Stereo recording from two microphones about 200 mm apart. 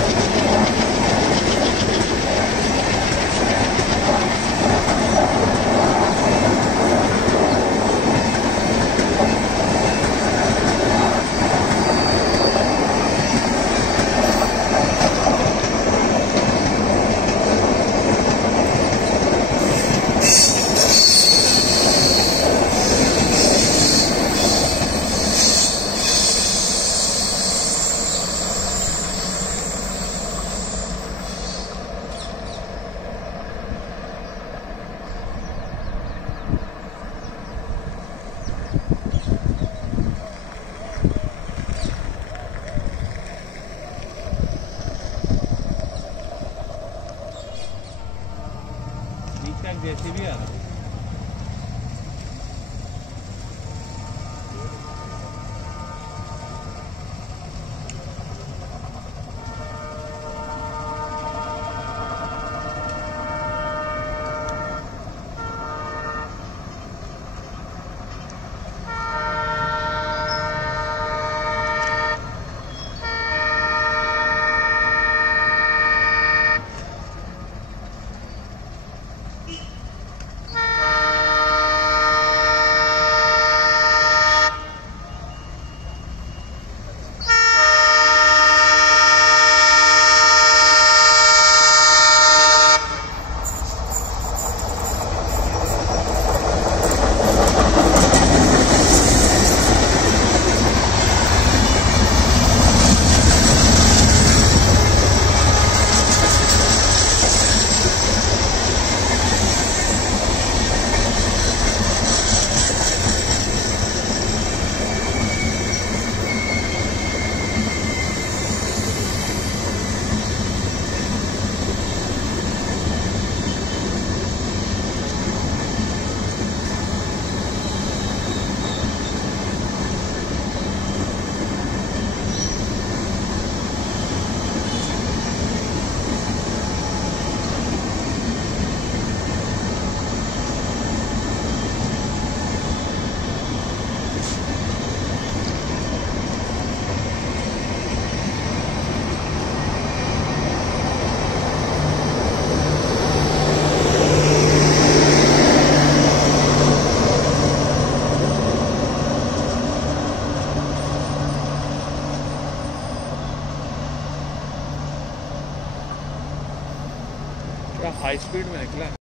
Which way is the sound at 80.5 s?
15° left (ahead or behind).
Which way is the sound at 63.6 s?
20° left (ahead or behind).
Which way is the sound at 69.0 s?
10° left (ahead or behind).